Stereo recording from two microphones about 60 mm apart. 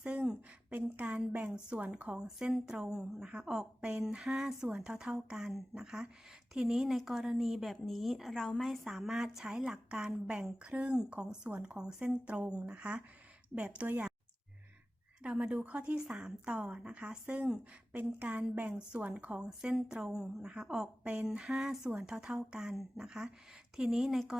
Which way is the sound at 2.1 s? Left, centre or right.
Centre.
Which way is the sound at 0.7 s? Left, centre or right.
Right.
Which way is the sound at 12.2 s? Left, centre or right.
Centre.